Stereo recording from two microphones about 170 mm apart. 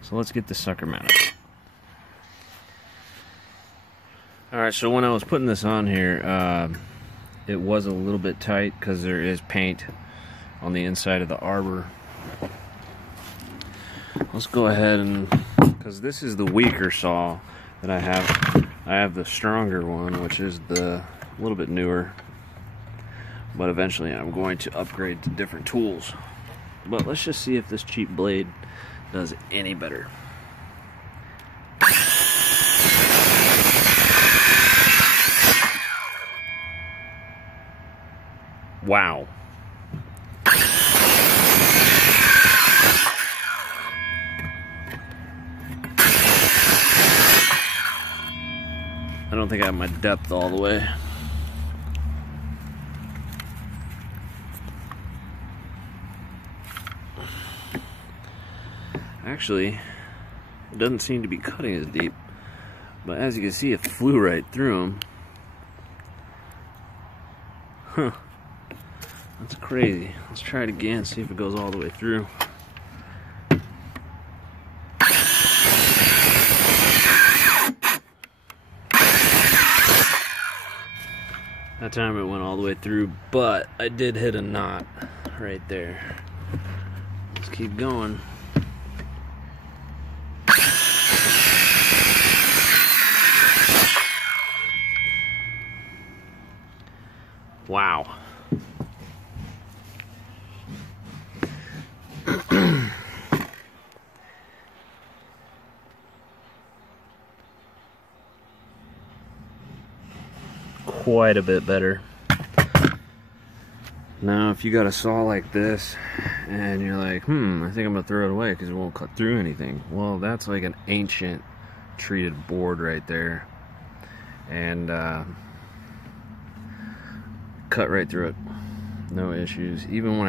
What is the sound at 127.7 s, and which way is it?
Speech, 15° right (ahead or behind).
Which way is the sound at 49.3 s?
15° left (ahead or behind).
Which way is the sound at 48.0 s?
30° left (ahead or behind).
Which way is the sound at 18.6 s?
10° left (ahead or behind).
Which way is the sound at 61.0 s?
10° left (ahead or behind).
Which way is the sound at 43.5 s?
15° left (ahead or behind).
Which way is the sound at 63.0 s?
15° left (ahead or behind).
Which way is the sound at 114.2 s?
30° right (ahead or behind).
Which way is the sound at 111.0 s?
5° right (ahead or behind).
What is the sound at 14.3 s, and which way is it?
Speech, 30° left (ahead or behind).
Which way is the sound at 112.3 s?
15° right (ahead or behind).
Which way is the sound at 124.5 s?
20° right (ahead or behind).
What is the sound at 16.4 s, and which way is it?
Speech, 15° left (ahead or behind).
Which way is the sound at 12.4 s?
5° left (ahead or behind).